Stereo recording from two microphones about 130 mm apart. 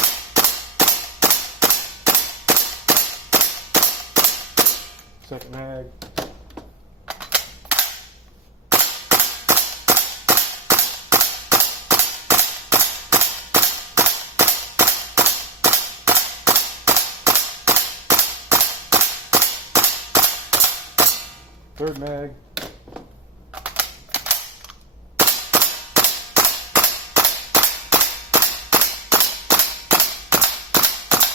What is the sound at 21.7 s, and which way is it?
Speech, 40° right (ahead or behind).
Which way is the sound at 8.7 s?
20° right (ahead or behind).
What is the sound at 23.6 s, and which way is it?
Camera, 15° right (ahead or behind).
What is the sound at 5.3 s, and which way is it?
Speech, 35° right (ahead or behind).